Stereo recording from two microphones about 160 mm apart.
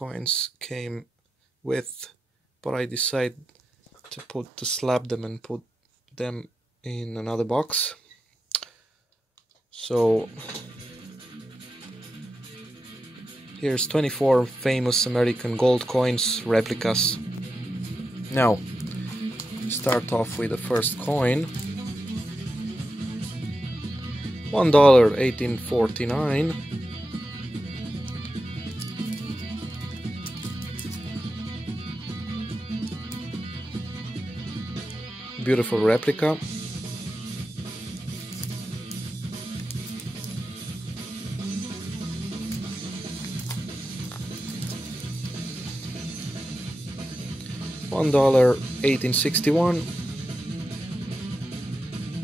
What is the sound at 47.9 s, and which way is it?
Speech, 5° left (ahead or behind).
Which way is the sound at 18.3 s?
15° left (ahead or behind).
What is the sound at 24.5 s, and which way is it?
Speech, 5° left (ahead or behind).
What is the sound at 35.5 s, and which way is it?
Speech, 5° left (ahead or behind).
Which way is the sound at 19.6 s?
15° left (ahead or behind).